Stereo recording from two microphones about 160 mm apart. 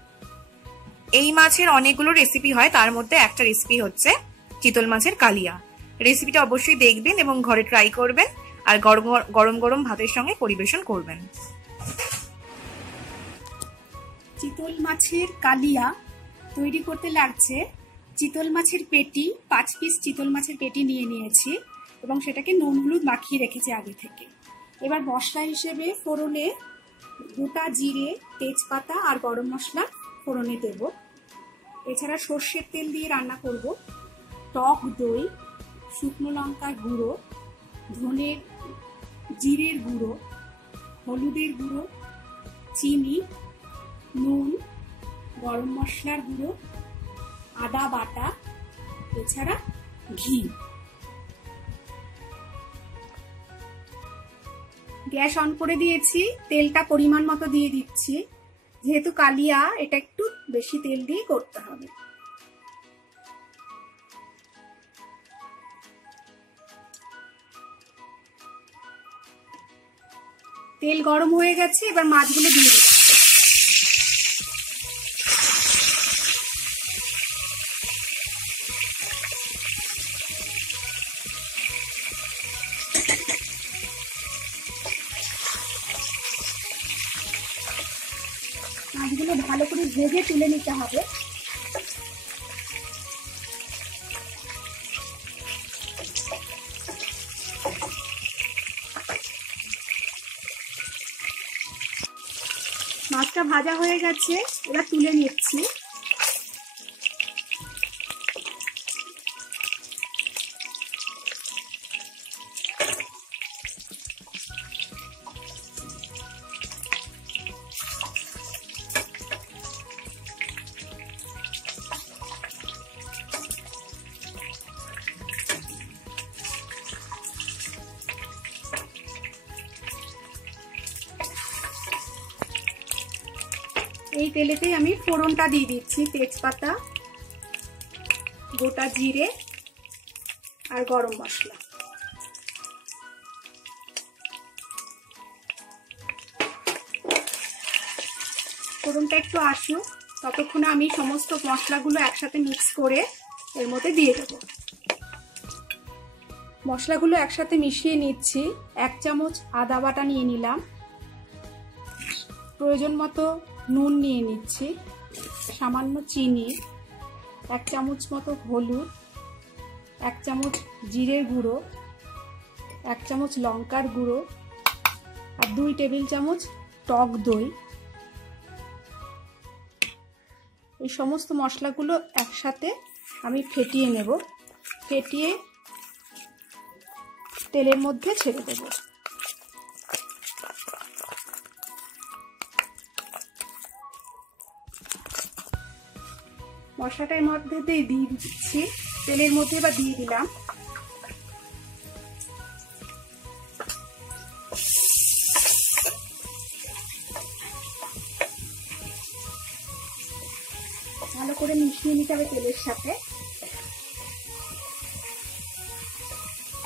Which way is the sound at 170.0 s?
30° right (ahead or behind).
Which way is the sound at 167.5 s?
35° right (ahead or behind).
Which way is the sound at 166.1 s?
35° right (ahead or behind).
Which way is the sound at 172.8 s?
30° right (ahead or behind).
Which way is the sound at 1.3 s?
Centre (ahead or behind).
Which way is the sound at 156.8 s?
Centre (ahead or behind).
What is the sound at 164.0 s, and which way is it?
Speech, 30° right (ahead or behind).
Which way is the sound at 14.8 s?
25° left (ahead or behind).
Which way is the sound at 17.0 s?
25° left (ahead or behind).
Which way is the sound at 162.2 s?
35° right (ahead or behind).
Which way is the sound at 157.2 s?
20° right (ahead or behind).